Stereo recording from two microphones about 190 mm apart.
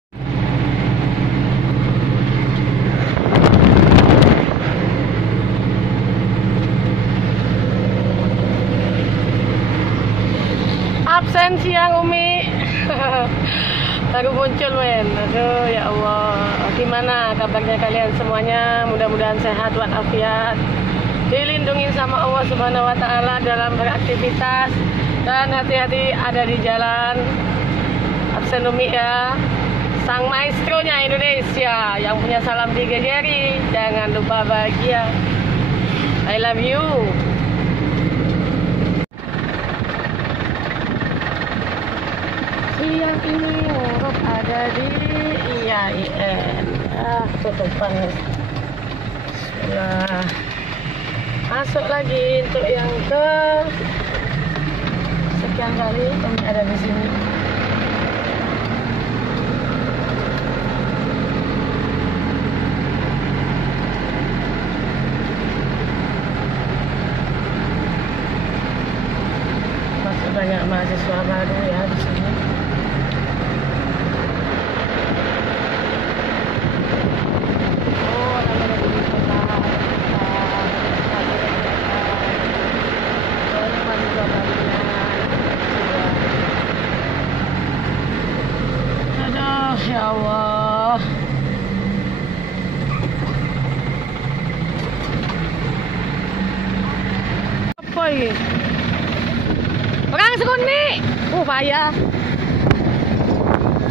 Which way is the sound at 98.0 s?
5° left (ahead or behind).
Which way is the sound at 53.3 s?
10° left (ahead or behind).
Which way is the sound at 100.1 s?
Centre (ahead or behind).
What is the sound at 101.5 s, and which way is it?
Boat, 10° left (ahead or behind).